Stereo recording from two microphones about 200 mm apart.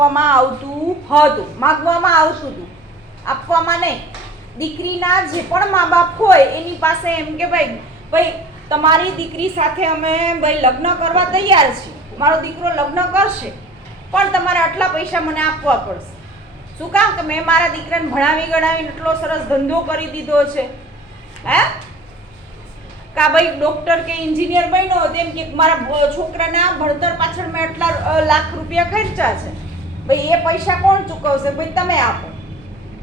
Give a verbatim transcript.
આવતું હતું માગવામાં આવતું હતું આપવામાં નહીં. દીકરીના જે પણ મા બાપ હોય એની પાસે એમ કે ભાઈ ભાઈ તમારી દીકરી સાથે અમે ભાઈ લગ્ન કરવા તૈયાર છીએ, મારો દીકરો લગ્ન કરશે પણ તમારે આટલા પૈસા મને આપવા પડશે. શું કામ કે મેં મારા દીકરાને ભણાવી ગણાવીને એટલો સરસ ધંધો કરી દીધો છે. હે કા ભાઈ ડોક્ટર કે એન્જિનિયર બન્યો તેમ કે મારા છોકરાના ભણતર પાછળ મેં આટલા લાખ રૂપિયા ખર્ચા છે, ભાઈ એ પૈસા કોણ ચૂકવશે? ભાઈ તમે આપો.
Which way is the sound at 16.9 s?
5° left (ahead or behind).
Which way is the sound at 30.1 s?
15° left (ahead or behind).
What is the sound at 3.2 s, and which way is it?
A woman's voice, 15° left (ahead or behind).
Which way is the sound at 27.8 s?
Centre (ahead or behind).